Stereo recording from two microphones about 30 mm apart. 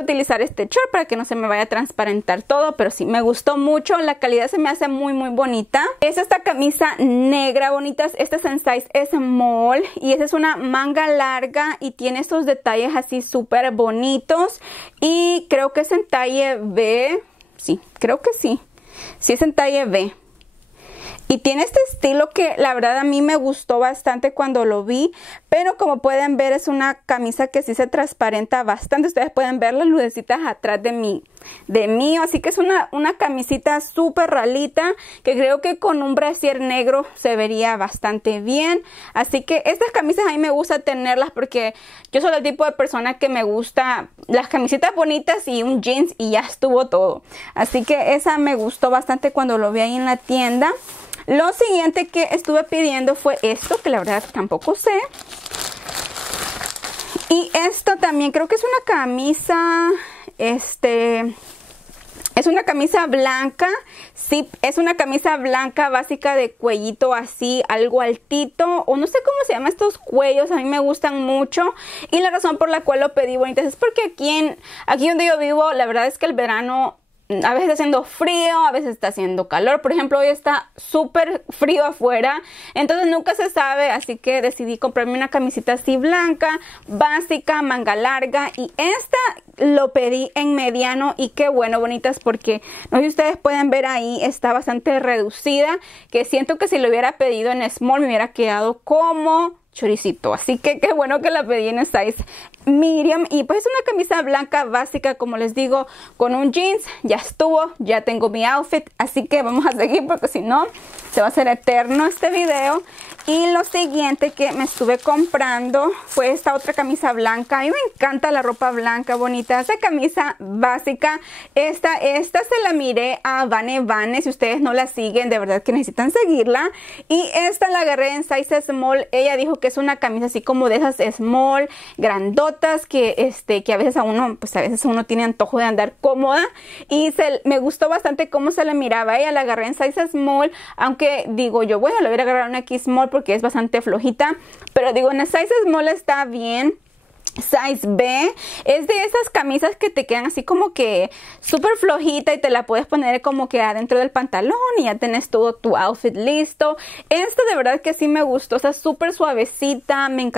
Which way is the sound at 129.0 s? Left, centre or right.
Centre.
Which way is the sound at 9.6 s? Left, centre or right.
Right.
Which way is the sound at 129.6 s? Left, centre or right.
Right.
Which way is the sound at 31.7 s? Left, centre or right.
Right.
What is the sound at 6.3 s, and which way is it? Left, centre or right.
Speech, right.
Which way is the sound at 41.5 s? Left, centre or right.
Centre.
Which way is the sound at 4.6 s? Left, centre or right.
Right.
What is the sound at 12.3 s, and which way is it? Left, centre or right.
Speech, right.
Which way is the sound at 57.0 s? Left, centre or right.
Centre.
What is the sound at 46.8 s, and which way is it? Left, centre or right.
Speech, right.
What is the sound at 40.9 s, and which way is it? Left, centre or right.
Speech, centre.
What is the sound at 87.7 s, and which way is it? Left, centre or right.
Speech, right.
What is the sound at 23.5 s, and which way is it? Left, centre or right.
A woman's voice, right.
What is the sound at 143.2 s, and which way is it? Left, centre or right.
A woman's voice, right.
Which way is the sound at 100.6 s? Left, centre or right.
Right.